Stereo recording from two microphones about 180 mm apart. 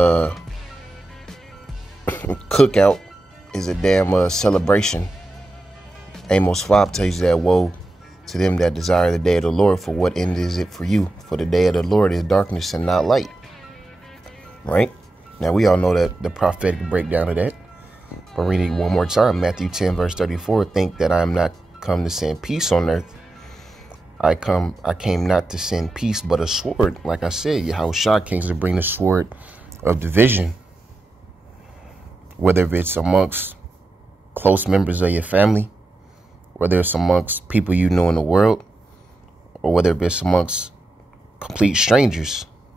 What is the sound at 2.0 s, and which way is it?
Music, 10° left (ahead or behind).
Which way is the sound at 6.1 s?
5° left (ahead or behind).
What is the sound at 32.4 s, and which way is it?
Speech, 10° right (ahead or behind).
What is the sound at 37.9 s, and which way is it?
Speech, 5° left (ahead or behind).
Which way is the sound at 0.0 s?
5° left (ahead or behind).